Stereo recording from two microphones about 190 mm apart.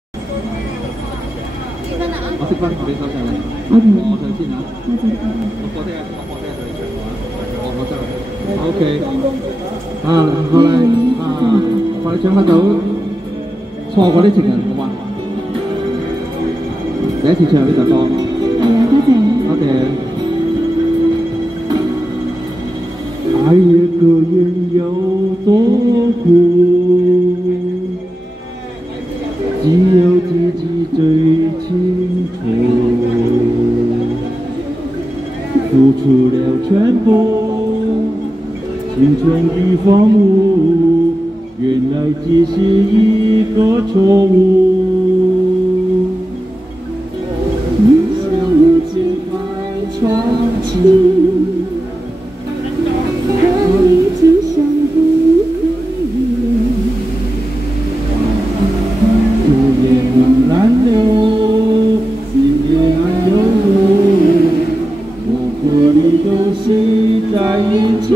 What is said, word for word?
我識翻同你收上嚟。OK。我上先嚇。我過聽下，我過聽下你唱我啊。我我真係。OK。啊，後嚟啊，我哋唱翻首錯過的情人，好嘛？第一次唱呢首歌。係啊，多謝。多謝。愛一個人有多苦，只有自己最清楚。付出了全部，青春與荒蕪，原來只是一個錯誤。一生無盡愛傳奇。在一起。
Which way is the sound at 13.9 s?
25° right (ahead or behind).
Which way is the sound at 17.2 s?
25° right (ahead or behind).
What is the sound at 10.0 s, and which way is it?
Music, 20° right (ahead or behind).